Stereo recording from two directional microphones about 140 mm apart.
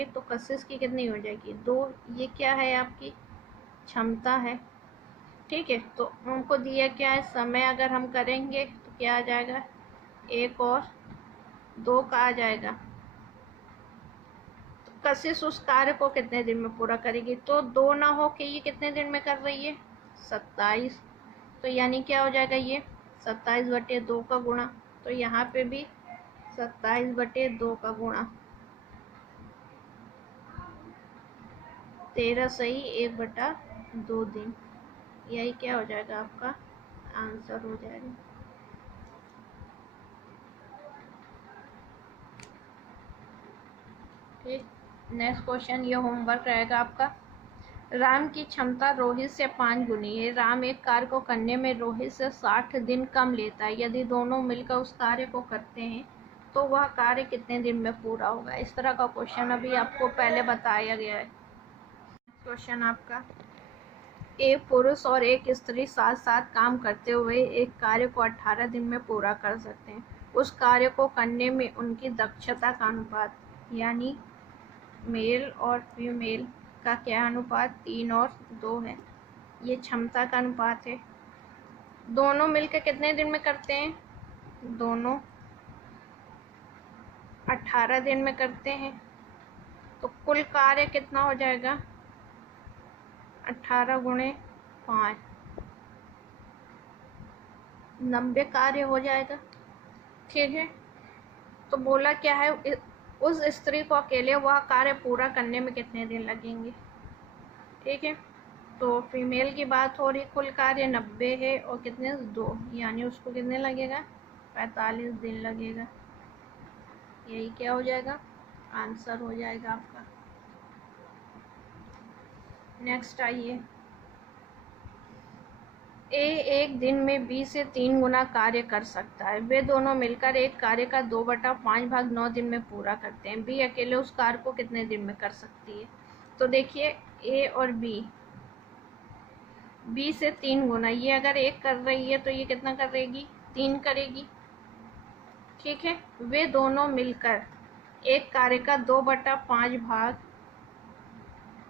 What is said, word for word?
तो कशिश की कितनी हो जाएगी, दो। ये क्या है आपकी क्षमता है, ठीक है। तो हमको दिया क्या है समय, अगर हम करेंगे तो क्या आ जाएगा, एक और दो का आ जाएगा। तो कशिश उस कार्य को कितने दिन में पूरा करेगी, तो दो ना हो के ये कितने दिन में कर रही है, सत्ताईस। तो यानी क्या हो जाएगा, ये सत्ताईस बटे दो का गुणा, तो यहाँ पे भी सत्ताईस बटे दो का गुणा, तेरह सही एक बटा दो दिन। यही क्या हो जाएगा, आपका आंसर हो जाएगा। ठीक, नेक्स्ट क्वेश्चन, ये होमवर्क रहेगा आपका। राम की क्षमता रोहित से पाँच गुनी है। राम एक कार्य को करने में रोहित से साठ दिन कम लेता है। यदि दोनों मिलकर उस कार्य को करते हैं तो वह कार्य कितने दिन में पूरा होगा। इस तरह का क्वेश्चन अभी आपको पहले बताया गया है। क्वेश्चन आपका, एक पुरुष और एक स्त्री साथ साथ काम करते हुए एक कार्य को अठारह दिन में पूरा कर सकते हैं। उस कार्य को करने में उनकी दक्षता का अनुपात, यानी मेल और फीमेल का क्या अनुपात, तीन और दो है। ये क्षमता का अनुपात है। दोनों मिलकर कितने दिन में करते हैं, दोनों अठारह दिन में करते हैं। तो कुल कार्य कितना हो जाएगा, अठारह गुणे पाँच, नब्बे कार्य हो जाएगा। ठीक है, तो बोला क्या है, उस स्त्री को अकेले वह कार्य पूरा करने में कितने दिन लगेंगे। ठीक है, तो फीमेल की बात हो रही, कुल कार्य नब्बे है और कितने, दो, यानी उसको कितने लगेगा, पैंतालीस दिन लगेगा। यही क्या हो जाएगा, आंसर हो जाएगा आपका। नेक्स्ट आइए, ए एक दिन में बी से तीन गुना कार्य कर सकता है। वे दोनों मिलकर एक कार्य का दो बटा पाँच भाग नौ दिन में पूरा करते हैं। बी अकेले उस कार्य को कितने दिन में कर सकती है। तो देखिए, ए और बी, बी से तीन गुना, ये अगर एक कर रही है तो ये कितना करेगी, तीन करेगी। ठीक है, वे दोनों मिलकर एक कार्य का दो बटा पाँच भाग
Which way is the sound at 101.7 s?
40° left (ahead or behind).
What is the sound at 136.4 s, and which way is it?
A woman's voice, 50° left (ahead or behind).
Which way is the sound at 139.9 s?
45° left (ahead or behind).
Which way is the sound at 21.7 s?
60° left (ahead or behind).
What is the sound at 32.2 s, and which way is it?
A woman's voice, 60° left (ahead or behind).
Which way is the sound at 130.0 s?
40° left (ahead or behind).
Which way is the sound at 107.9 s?
45° left (ahead or behind).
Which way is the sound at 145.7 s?
45° left (ahead or behind).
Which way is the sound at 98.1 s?
55° left (ahead or behind).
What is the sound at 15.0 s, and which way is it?
A woman's voice, 55° left (ahead or behind).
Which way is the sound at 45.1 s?
35° left (ahead or behind).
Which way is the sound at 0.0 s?
60° left (ahead or behind).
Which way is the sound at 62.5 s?
40° left (ahead or behind).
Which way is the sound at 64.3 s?
45° left (ahead or behind).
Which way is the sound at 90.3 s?
50° left (ahead or behind).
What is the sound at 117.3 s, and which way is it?
Speech, 40° left (ahead or behind).